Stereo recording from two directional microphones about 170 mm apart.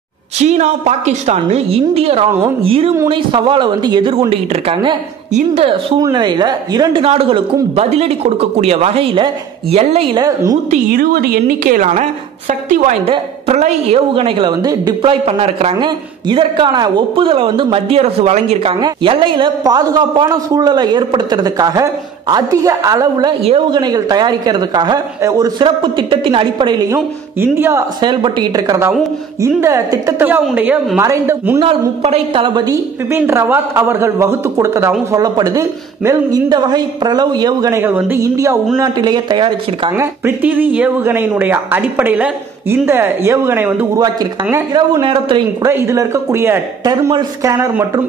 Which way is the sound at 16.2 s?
25° right (ahead or behind).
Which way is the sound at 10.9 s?
60° right (ahead or behind).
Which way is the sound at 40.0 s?
10° right (ahead or behind).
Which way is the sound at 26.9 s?
15° right (ahead or behind).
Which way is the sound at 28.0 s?
25° right (ahead or behind).